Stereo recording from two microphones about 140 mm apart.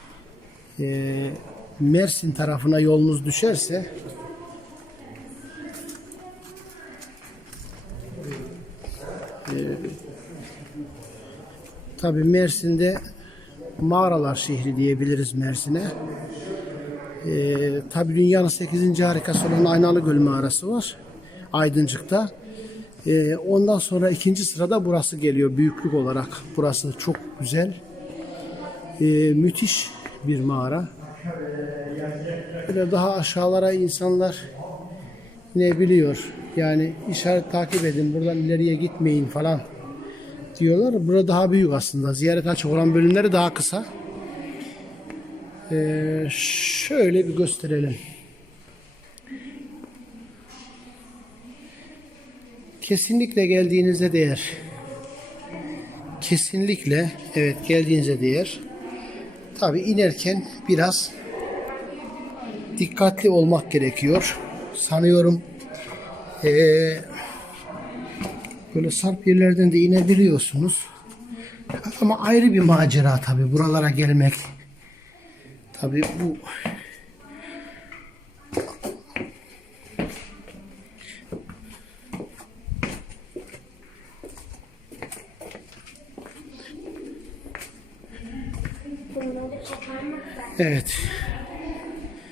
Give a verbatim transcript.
e, Mersin tarafına yolunuz düşerse e, tabii Mersin'de mağaralar şehri diyebiliriz Mersin'e. E, tabii dünyanın sekizinci harikası olan Aynalı Göl mağarası var Aydıncık'ta. E, ondan sonra ikinci sırada burası geliyor büyüklük olarak. Burası çok güzel. E, müthiş bir mağara. Böyle daha aşağılara insanlar ne biliyor. Yani işaret takip edin, buradan ileriye gitmeyin falan diyorlar. Burada daha büyük aslında. Ziyaret açık olan bölümleri daha kısa. Ee, şöyle bir gösterelim. Kesinlikle geldiğinizde değer. Kesinlikle evet geldiğinizde değer. Tabii inerken biraz dikkatli olmak gerekiyor. Sanıyorum ee, böyle sarp yerlerden de inebiliyorsunuz. Ama ayrı bir macera tabii buralara gelmek. Tabii bu evet.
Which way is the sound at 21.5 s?
35° left (ahead or behind).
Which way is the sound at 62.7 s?
10° right (ahead or behind).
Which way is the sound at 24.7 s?
35° left (ahead or behind).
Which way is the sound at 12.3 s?
45° left (ahead or behind).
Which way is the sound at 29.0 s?
25° left (ahead or behind).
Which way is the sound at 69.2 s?
20° right (ahead or behind).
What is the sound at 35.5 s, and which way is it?
A man's voice, 30° left (ahead or behind).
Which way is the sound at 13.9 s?
25° left (ahead or behind).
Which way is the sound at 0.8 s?
25° left (ahead or behind).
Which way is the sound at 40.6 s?
35° left (ahead or behind).